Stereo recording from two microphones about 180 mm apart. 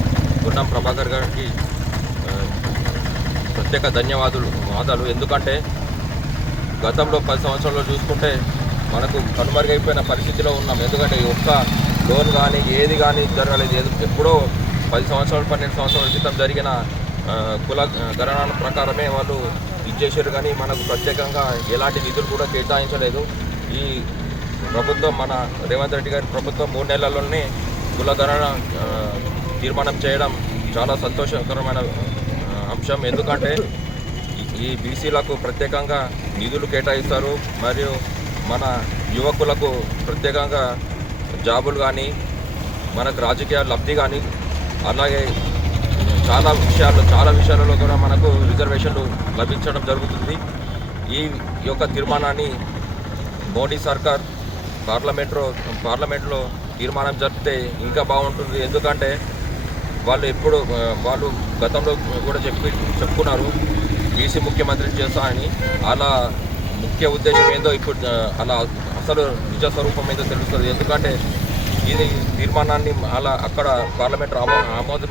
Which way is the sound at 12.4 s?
15° left (ahead or behind).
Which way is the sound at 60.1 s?
Centre (ahead or behind).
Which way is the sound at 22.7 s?
20° right (ahead or behind).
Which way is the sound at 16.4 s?
Centre (ahead or behind).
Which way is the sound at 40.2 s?
Centre (ahead or behind).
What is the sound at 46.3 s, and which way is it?
Speech, centre (ahead or behind).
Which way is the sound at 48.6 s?
Centre (ahead or behind).